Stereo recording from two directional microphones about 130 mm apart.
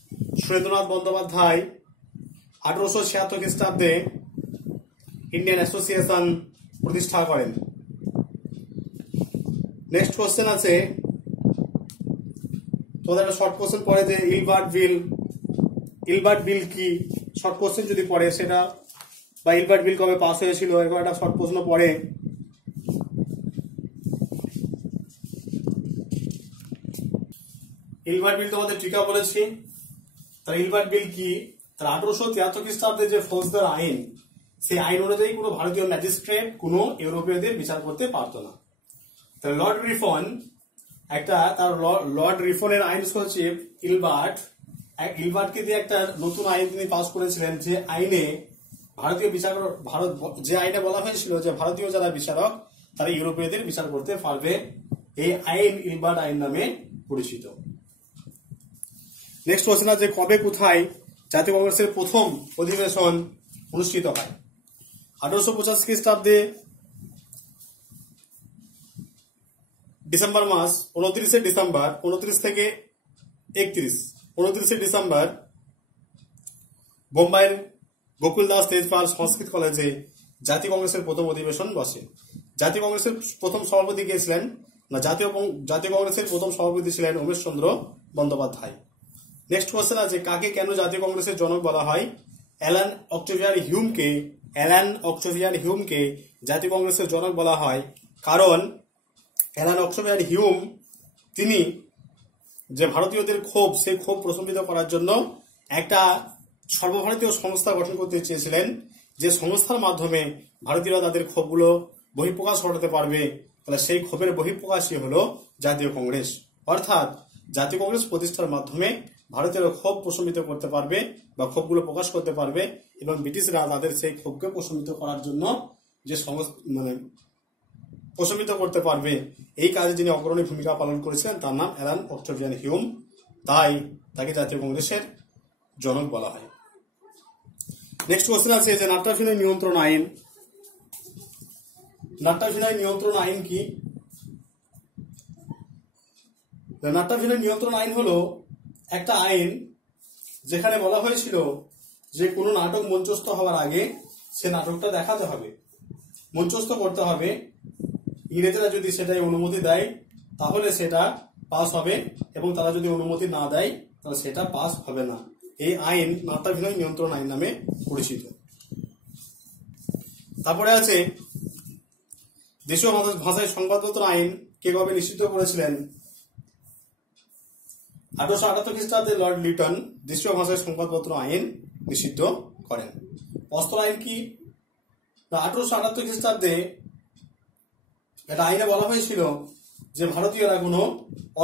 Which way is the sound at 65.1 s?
90° left.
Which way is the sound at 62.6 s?
65° left (ahead or behind).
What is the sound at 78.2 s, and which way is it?
A man's voice, 75° left (ahead or behind).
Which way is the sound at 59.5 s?
90° left.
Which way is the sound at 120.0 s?
70° left (ahead or behind).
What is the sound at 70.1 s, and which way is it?
A man's voice, 75° left (ahead or behind).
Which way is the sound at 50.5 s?
80° left.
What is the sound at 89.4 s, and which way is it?
A man's voice, 70° left (ahead or behind).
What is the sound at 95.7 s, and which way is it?
A man's voice, 80° left.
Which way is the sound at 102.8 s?
75° left (ahead or behind).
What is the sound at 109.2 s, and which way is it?
A woman's voice, 85° left.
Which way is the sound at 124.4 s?
35° left (ahead or behind).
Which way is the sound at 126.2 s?
80° left.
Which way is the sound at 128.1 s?
65° left (ahead or behind).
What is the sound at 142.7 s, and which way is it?
A man's voice, 75° left (ahead or behind).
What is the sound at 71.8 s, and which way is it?
A man's voice, 75° left (ahead or behind).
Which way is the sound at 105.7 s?
80° left.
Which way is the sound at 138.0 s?
75° left (ahead or behind).